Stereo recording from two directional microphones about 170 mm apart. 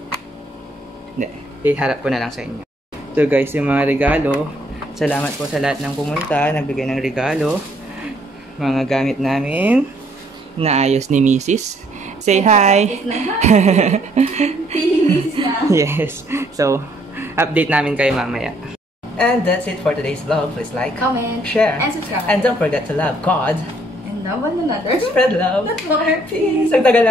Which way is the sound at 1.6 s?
10° right (ahead or behind).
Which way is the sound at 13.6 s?
40° right (ahead or behind).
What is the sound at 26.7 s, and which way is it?
Speech, 10° left (ahead or behind).